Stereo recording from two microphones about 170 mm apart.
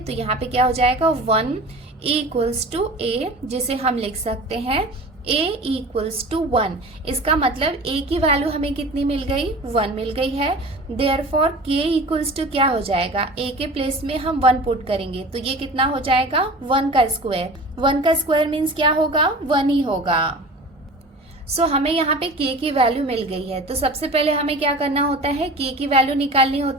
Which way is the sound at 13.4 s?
35° right (ahead or behind).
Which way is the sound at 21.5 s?
35° right (ahead or behind).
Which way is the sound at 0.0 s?
40° right (ahead or behind).